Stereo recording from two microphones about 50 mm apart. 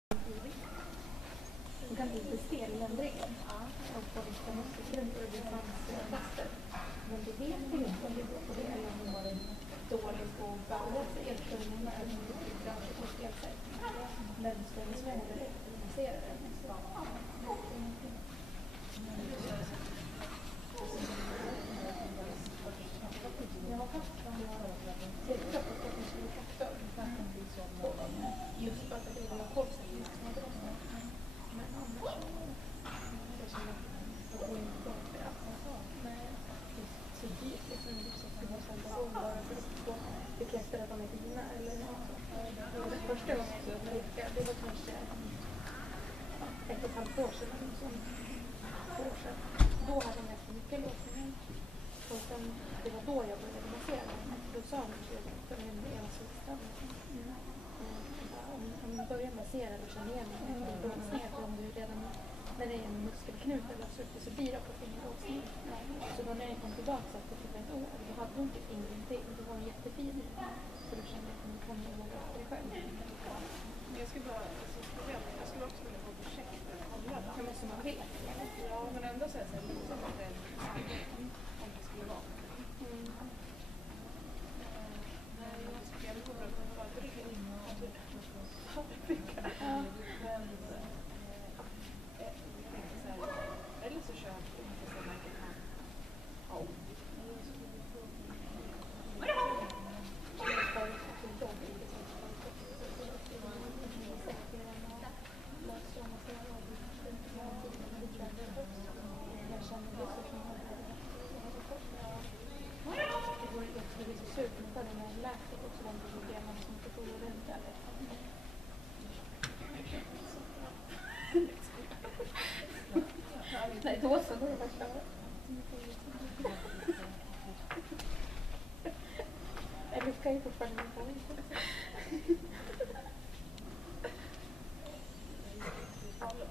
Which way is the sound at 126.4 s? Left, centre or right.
Centre.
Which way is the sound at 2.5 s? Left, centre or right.
Centre.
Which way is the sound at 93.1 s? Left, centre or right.
Centre.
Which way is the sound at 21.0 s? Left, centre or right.
Centre.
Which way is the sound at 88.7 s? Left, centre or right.
Centre.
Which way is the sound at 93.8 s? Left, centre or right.
Centre.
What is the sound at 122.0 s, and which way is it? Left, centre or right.
Chuckle, centre.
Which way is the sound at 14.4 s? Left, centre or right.
Centre.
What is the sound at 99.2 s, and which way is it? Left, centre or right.
Dog, centre.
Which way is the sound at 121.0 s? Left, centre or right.
Centre.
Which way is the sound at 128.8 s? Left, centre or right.
Centre.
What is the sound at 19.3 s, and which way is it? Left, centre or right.
Chatter, centre.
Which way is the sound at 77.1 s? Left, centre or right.
Centre.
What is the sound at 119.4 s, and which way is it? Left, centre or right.
Tick-tock, centre.